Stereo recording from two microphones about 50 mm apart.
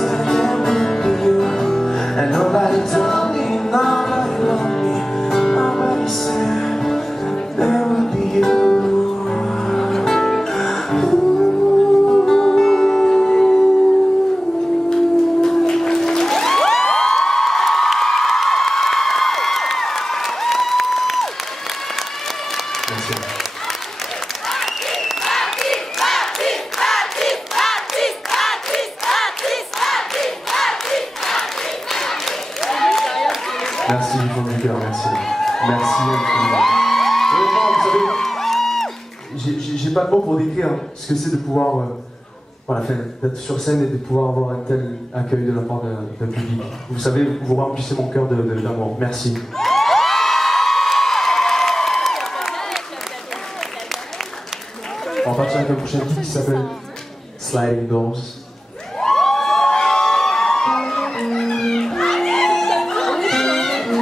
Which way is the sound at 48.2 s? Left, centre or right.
Centre.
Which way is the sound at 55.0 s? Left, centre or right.
Centre.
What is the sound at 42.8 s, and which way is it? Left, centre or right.
A man's voice, centre.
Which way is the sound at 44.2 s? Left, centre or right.
Centre.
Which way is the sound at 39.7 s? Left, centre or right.
Centre.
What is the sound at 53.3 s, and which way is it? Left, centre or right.
Applause, centre.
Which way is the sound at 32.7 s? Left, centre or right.
Centre.